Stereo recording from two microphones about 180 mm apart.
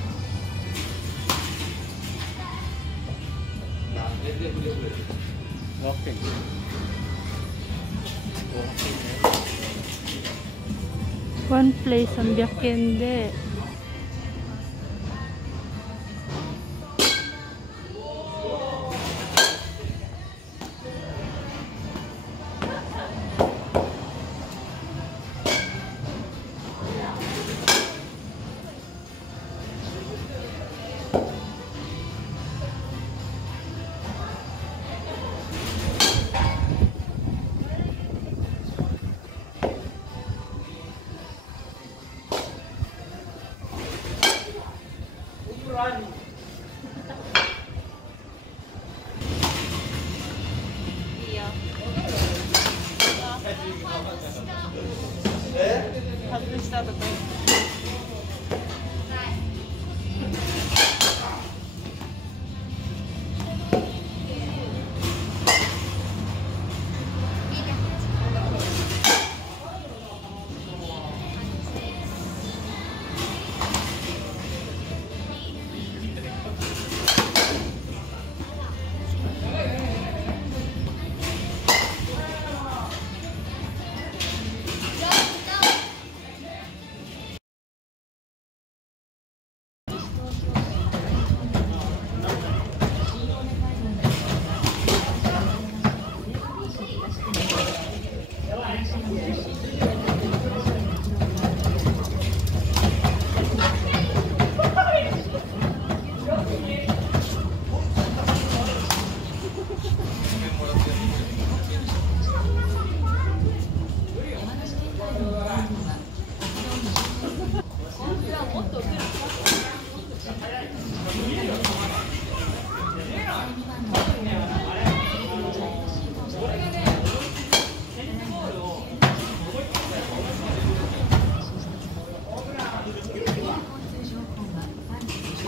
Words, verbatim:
Walking. One plate 삼백 개인데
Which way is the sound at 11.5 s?
10° right (ahead or behind).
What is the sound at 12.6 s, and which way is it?
Speech, 10° left (ahead or behind).